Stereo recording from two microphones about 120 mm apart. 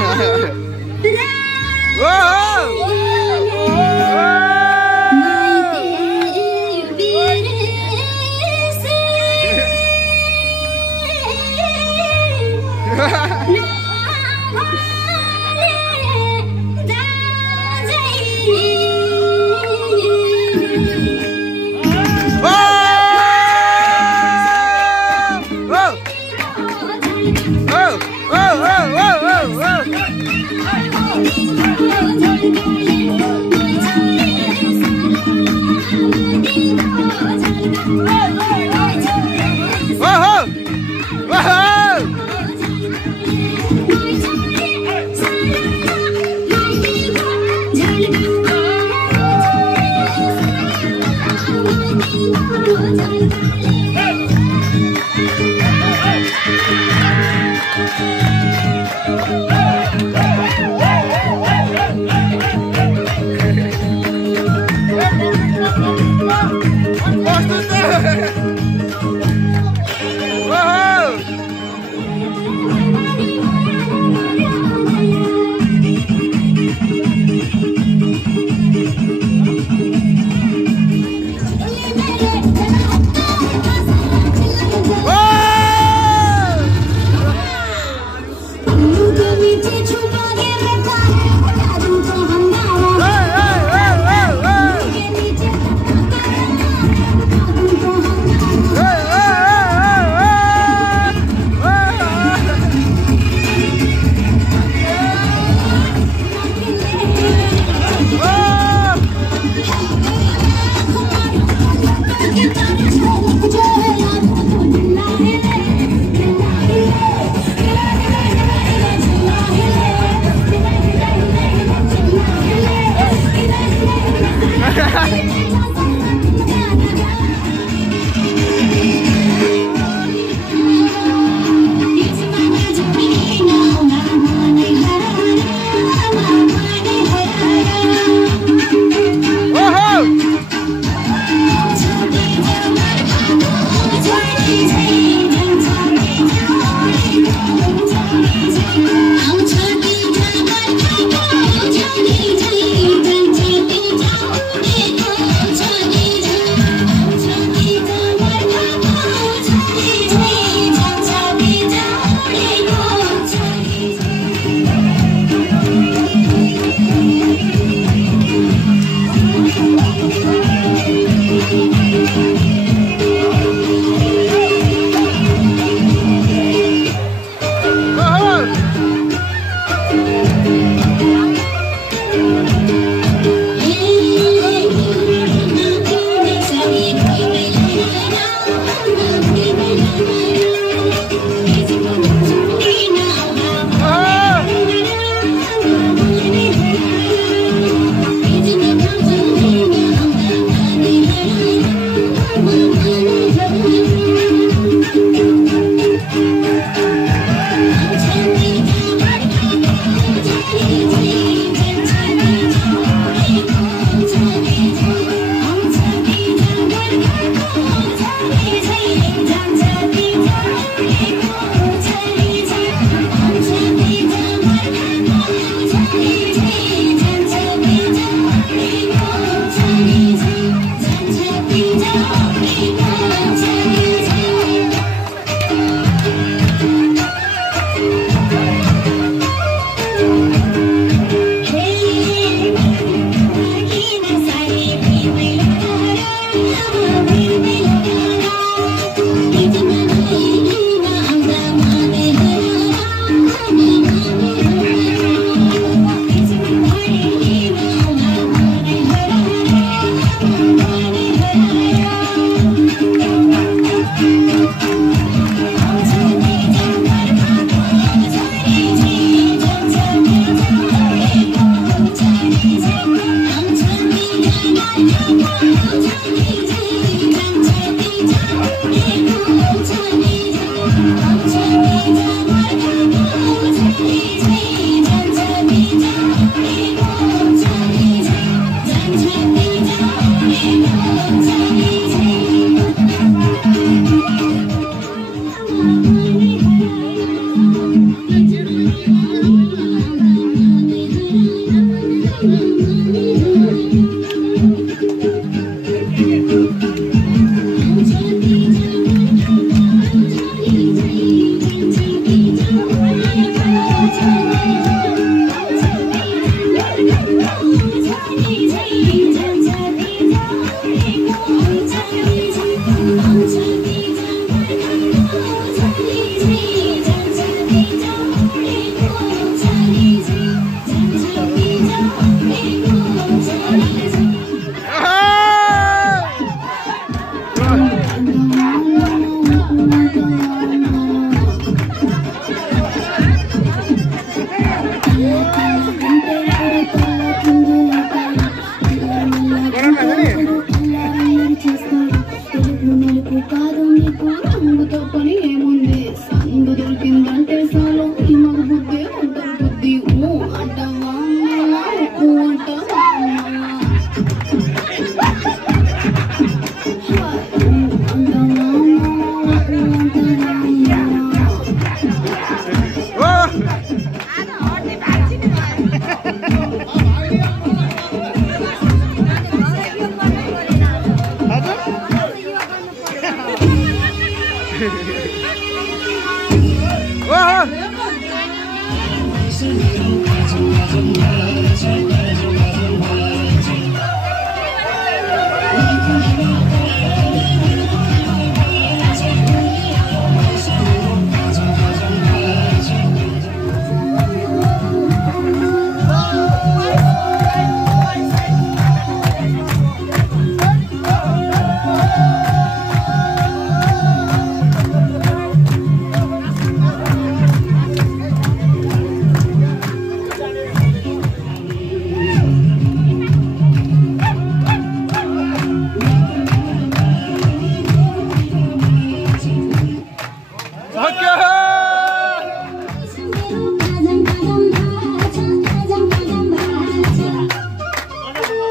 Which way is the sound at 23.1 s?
Centre (ahead or behind).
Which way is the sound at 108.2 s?
15° right (ahead or behind).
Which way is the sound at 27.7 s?
5° right (ahead or behind).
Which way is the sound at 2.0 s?
Centre (ahead or behind).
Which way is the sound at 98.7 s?
25° left (ahead or behind).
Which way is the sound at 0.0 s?
Centre (ahead or behind).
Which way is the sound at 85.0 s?
10° right (ahead or behind).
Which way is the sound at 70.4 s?
10° right (ahead or behind).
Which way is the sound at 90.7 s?
25° right (ahead or behind).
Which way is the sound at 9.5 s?
25° right (ahead or behind).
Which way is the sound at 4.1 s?
15° right (ahead or behind).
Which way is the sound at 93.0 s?
10° right (ahead or behind).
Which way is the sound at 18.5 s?
20° left (ahead or behind).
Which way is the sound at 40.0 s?
5° right (ahead or behind).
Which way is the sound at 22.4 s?
Centre (ahead or behind).